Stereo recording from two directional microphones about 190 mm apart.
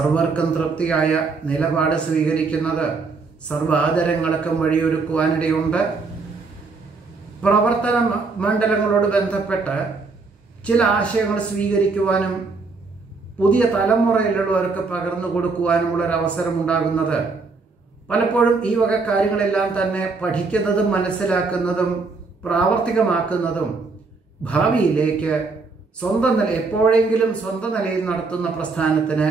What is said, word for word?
സർവർക്കും തൃപ്തിയായ നിലപാട് സ്വീകരിക്കുന്നത് സർവാദരങ്ങൾക്കും വഴിയൊരുക്കുവാനിടയുണ്ട്. പ്രവർത്തന മണ്ഡലങ്ങളോട് ബന്ധപ്പെട്ട് ചില ആശയങ്ങൾ സ്വീകരിക്കുവാനും പുതിയ തലമുറയിലുള്ളവർക്ക് പകർന്നു കൊടുക്കുവാനുമുള്ളൊരവസരം ഉണ്ടാകുന്നത് പലപ്പോഴും ഈ വക കാര്യങ്ങളെല്ലാം തന്നെ പഠിക്കുന്നതും മനസ്സിലാക്കുന്നതും പ്രാവർത്തികമാക്കുന്നതും ഭാവിയിലേക്ക് സ്വന്തം നില എപ്പോഴെങ്കിലും സ്വന്തം നിലയിൽ നടത്തുന്ന പ്രസ്ഥാനത്തിന്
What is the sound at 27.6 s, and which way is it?
A man's voice, 5° left (ahead or behind).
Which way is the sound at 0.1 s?
5° left (ahead or behind).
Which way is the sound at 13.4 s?
5° left (ahead or behind).